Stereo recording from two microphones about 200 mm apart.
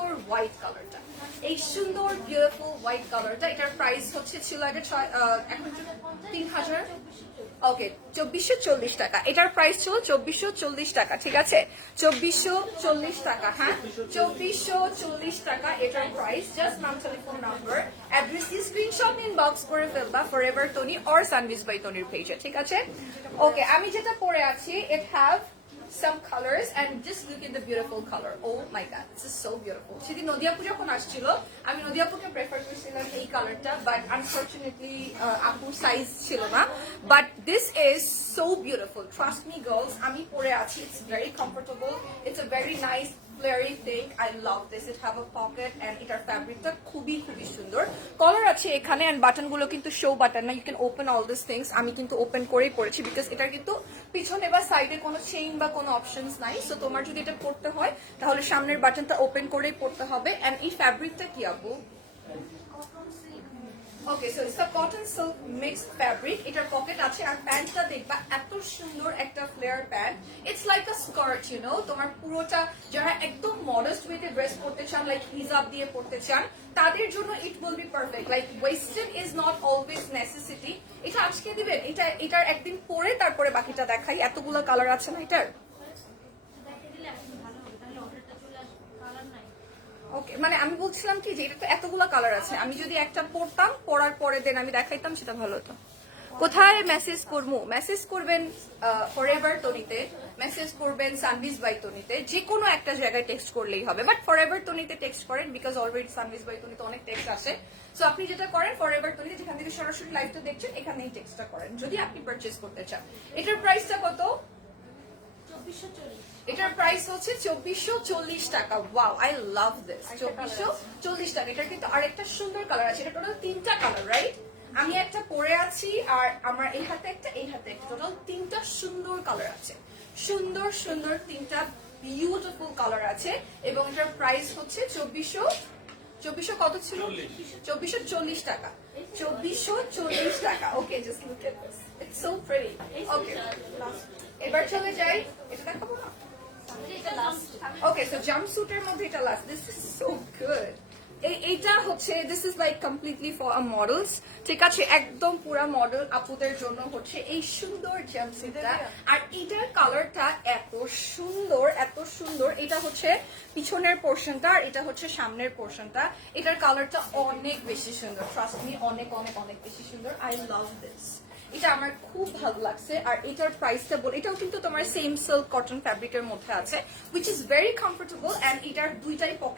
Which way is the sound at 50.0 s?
10° right (ahead or behind).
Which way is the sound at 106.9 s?
10° right (ahead or behind).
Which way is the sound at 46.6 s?
10° right (ahead or behind).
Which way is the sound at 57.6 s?
10° right (ahead or behind).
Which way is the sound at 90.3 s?
10° right (ahead or behind).